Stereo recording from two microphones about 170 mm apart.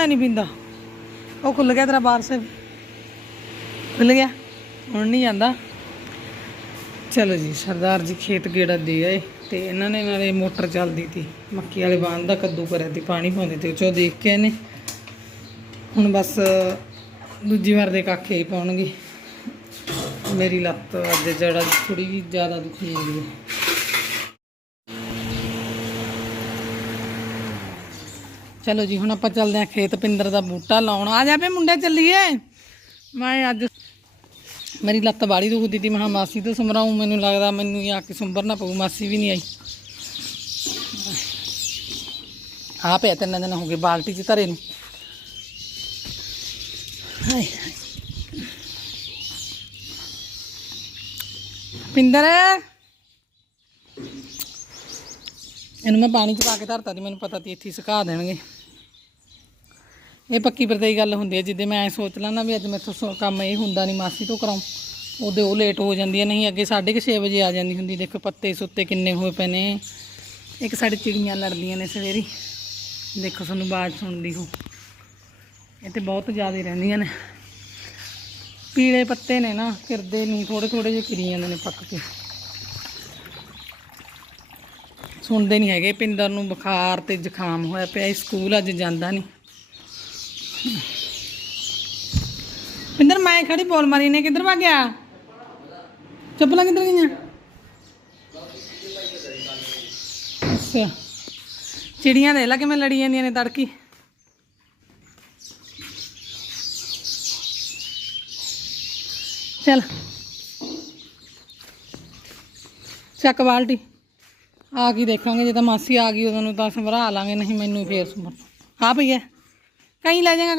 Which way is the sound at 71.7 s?
5° left (ahead or behind).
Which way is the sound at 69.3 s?
25° right (ahead or behind).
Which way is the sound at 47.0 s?
30° right (ahead or behind).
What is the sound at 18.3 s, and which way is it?
Speech, 25° right (ahead or behind).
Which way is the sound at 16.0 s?
20° right (ahead or behind).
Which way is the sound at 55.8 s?
50° right (ahead or behind).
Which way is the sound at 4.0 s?
10° right (ahead or behind).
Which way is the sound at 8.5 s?
30° right (ahead or behind).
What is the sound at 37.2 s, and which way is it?
Speech, 10° right (ahead or behind).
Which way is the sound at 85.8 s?
10° right (ahead or behind).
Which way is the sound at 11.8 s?
15° right (ahead or behind).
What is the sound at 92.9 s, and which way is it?
A woman's voice, centre (ahead or behind).